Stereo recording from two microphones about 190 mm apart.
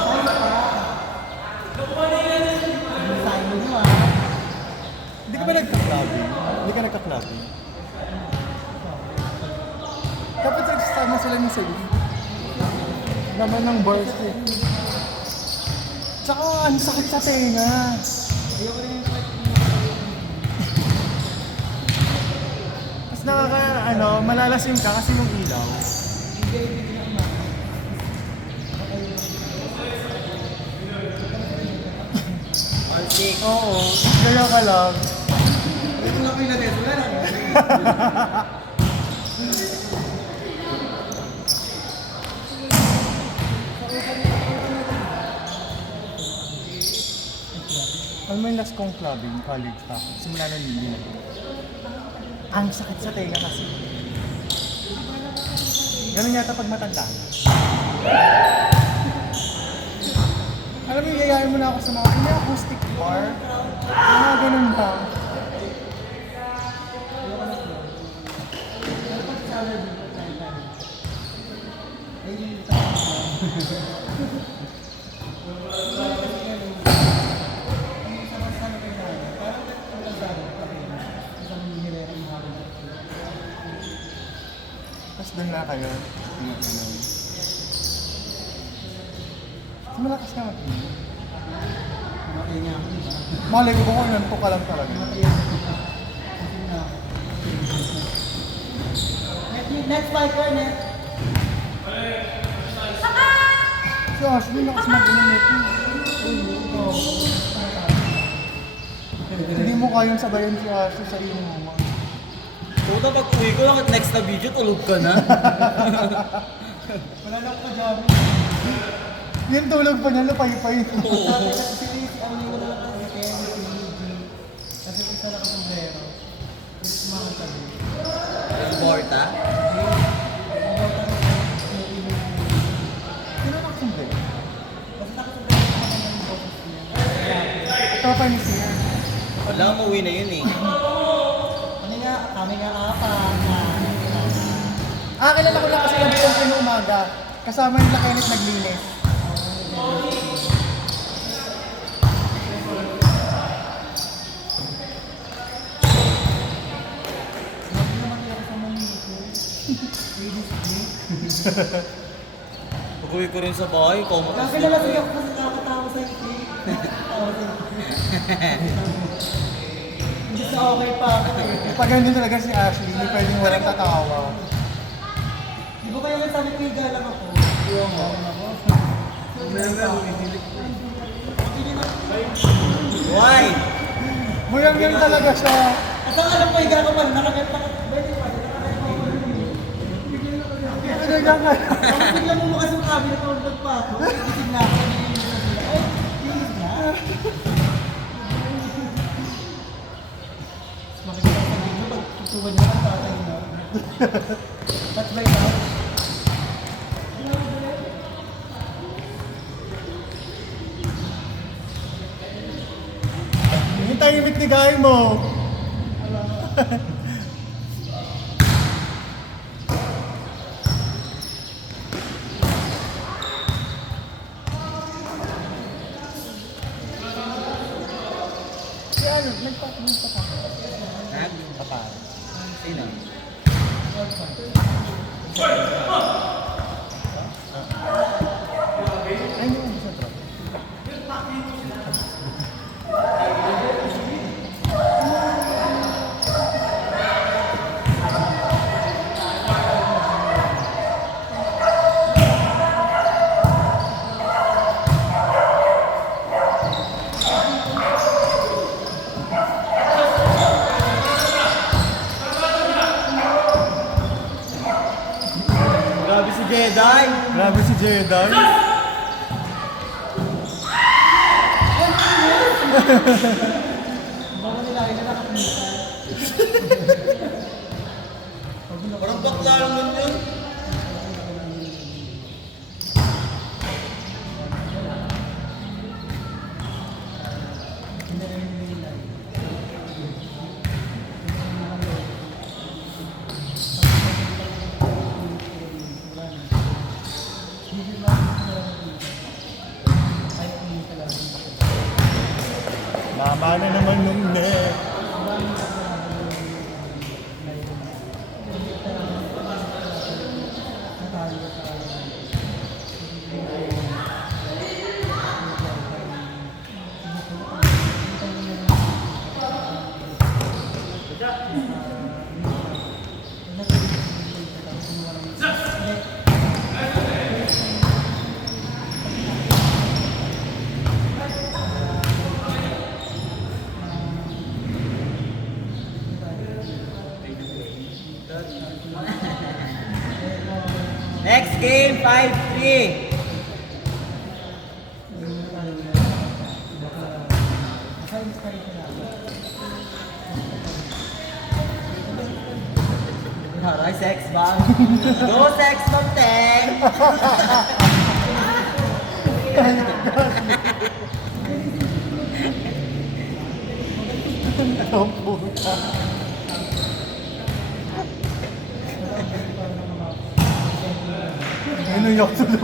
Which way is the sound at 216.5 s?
30° left (ahead or behind).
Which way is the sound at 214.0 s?
30° left (ahead or behind).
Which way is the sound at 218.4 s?
65° right (ahead or behind).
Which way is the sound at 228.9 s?
30° right (ahead or behind).